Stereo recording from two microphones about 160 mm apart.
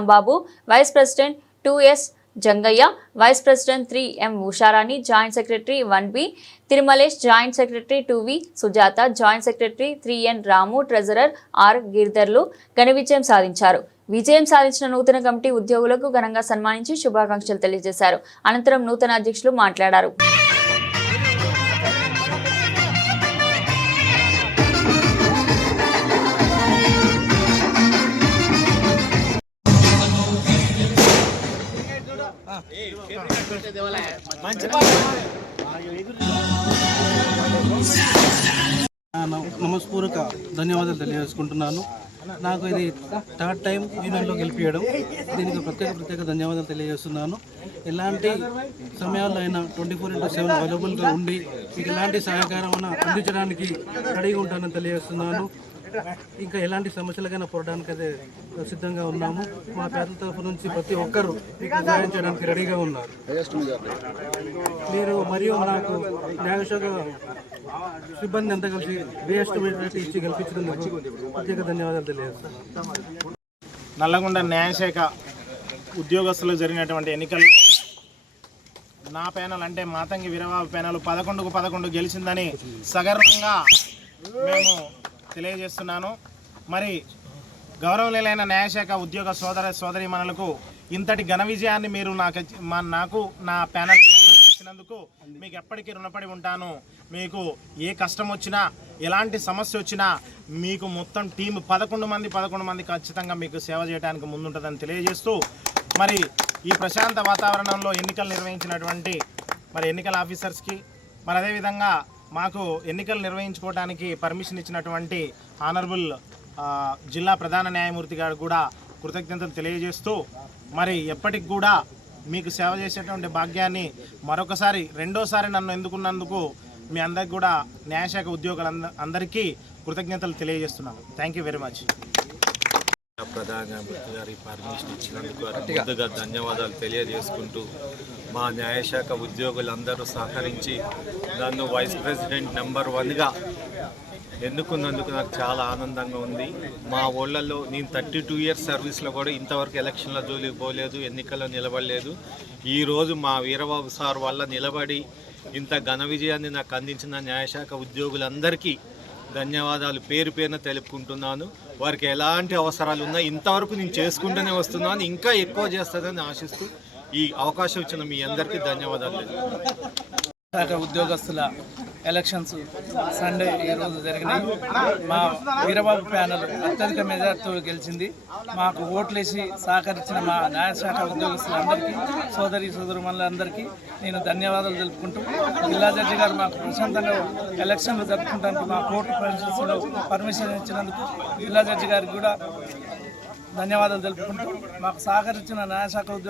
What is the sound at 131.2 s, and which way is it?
Speech, 10° right (ahead or behind).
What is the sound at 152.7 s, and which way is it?
Speech, 5° right (ahead or behind).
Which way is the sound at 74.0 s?
5° right (ahead or behind).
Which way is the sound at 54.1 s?
10° right (ahead or behind).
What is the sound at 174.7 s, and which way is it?
A man's voice, 5° right (ahead or behind).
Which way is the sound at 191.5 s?
10° right (ahead or behind).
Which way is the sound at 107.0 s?
5° right (ahead or behind).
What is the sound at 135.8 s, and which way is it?
Speech, 15° right (ahead or behind).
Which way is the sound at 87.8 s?
5° right (ahead or behind).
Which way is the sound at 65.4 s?
15° right (ahead or behind).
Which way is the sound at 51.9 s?
10° right (ahead or behind).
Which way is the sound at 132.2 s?
65° left (ahead or behind).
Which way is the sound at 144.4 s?
5° right (ahead or behind).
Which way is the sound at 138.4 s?
15° right (ahead or behind).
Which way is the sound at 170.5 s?
5° right (ahead or behind).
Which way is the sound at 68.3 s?
10° right (ahead or behind).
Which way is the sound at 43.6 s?
Centre (ahead or behind).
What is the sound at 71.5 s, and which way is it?
A man's voice, 15° right (ahead or behind).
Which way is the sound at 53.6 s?
30° left (ahead or behind).